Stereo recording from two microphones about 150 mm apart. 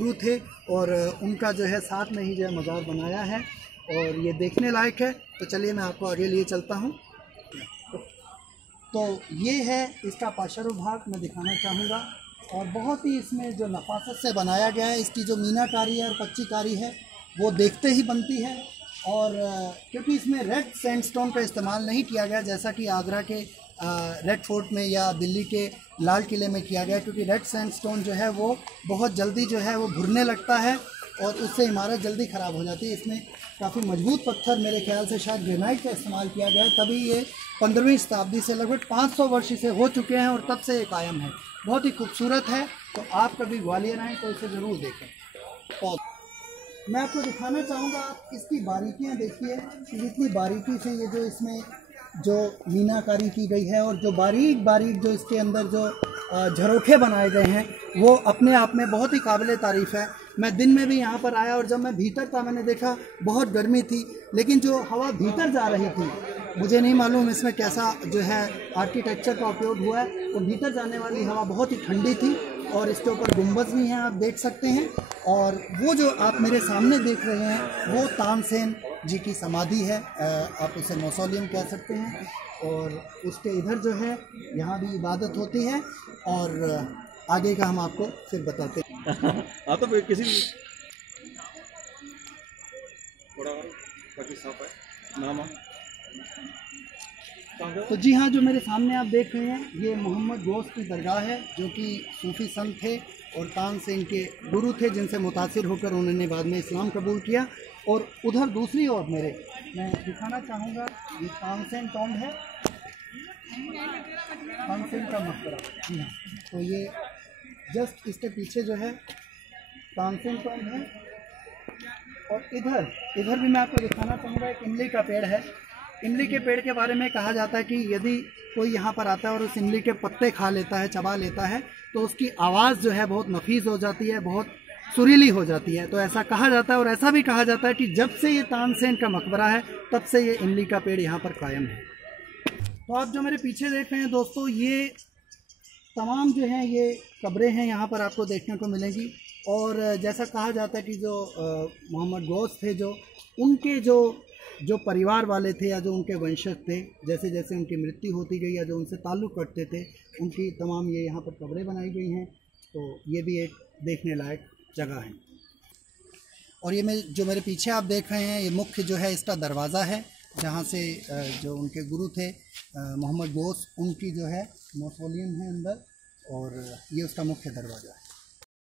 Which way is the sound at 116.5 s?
10° right (ahead or behind).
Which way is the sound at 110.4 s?
5° left (ahead or behind).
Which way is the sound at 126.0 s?
10° left (ahead or behind).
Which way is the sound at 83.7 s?
20° left (ahead or behind).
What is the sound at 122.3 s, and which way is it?
Speech, 35° right (ahead or behind).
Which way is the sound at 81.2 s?
25° left (ahead or behind).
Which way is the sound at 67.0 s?
15° left (ahead or behind).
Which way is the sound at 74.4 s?
40° left (ahead or behind).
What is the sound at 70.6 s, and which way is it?
Speech, 10° left (ahead or behind).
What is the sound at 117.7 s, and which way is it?
Speech, 25° right (ahead or behind).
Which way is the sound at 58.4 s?
20° right (ahead or behind).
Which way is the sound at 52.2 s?
35° right (ahead or behind).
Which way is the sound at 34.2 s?
30° right (ahead or behind).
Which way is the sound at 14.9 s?
30° right (ahead or behind).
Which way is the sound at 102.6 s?
25° left (ahead or behind).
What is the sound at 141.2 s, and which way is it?
Speech, 5° right (ahead or behind).